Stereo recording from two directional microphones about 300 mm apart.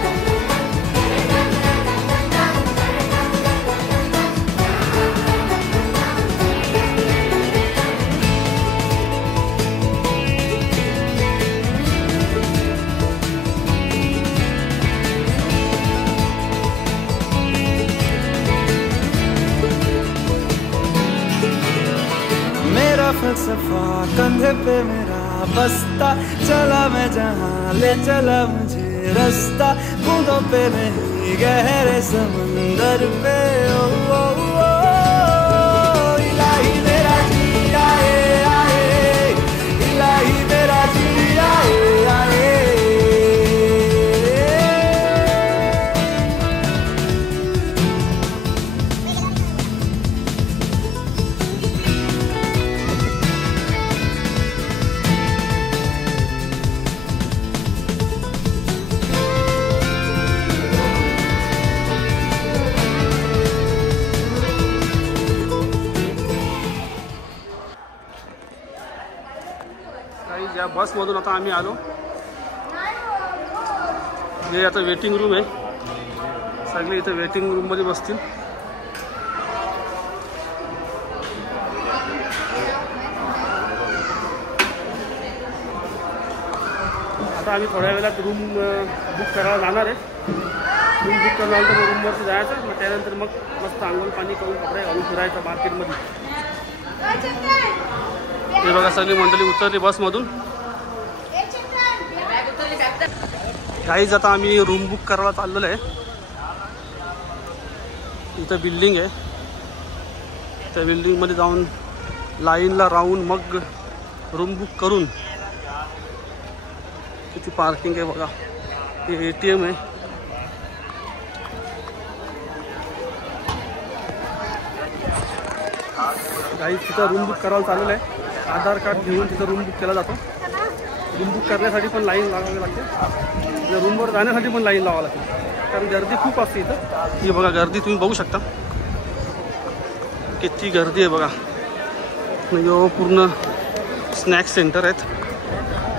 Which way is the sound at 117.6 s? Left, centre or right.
Centre.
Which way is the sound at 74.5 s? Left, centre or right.
Centre.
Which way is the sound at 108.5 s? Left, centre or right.
Centre.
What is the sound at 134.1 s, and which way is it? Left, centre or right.
Speech, centre.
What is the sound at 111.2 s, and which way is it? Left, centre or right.
Speech, left.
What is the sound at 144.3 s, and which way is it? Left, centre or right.
Speech, centre.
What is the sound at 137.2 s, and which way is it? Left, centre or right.
Speech, centre.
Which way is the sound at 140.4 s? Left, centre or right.
Centre.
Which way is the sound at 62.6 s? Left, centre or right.
Centre.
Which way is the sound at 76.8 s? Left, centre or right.
Centre.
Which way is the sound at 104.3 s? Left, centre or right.
Centre.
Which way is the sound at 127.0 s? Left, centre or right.
Centre.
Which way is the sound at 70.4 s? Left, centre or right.
Centre.